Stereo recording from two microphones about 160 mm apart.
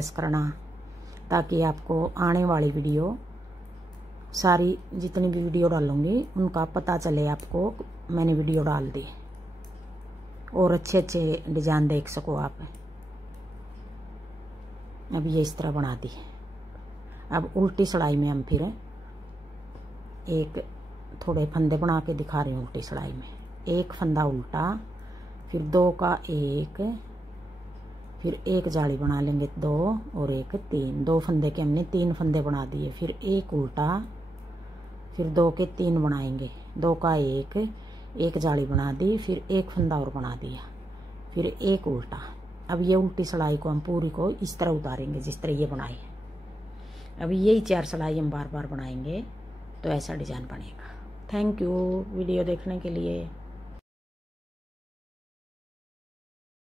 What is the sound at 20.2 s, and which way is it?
Speech, 20° right (ahead or behind).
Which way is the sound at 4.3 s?
20° right (ahead or behind).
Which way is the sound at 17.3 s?
25° right (ahead or behind).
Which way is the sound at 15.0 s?
25° right (ahead or behind).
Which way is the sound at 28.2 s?
25° right (ahead or behind).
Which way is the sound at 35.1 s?
25° right (ahead or behind).